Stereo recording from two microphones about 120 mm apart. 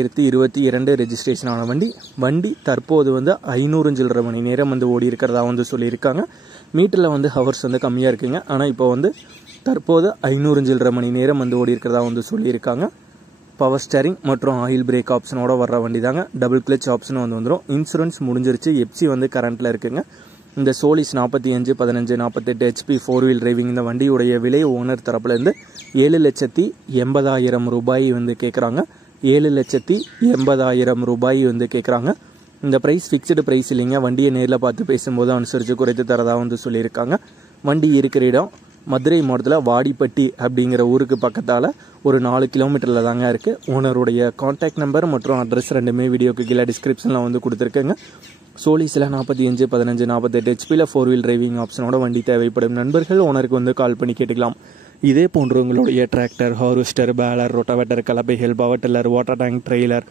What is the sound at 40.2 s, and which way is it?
Speech, 35° right (ahead or behind).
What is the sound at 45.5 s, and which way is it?
Speech, 50° right (ahead or behind).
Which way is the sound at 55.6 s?
90° right.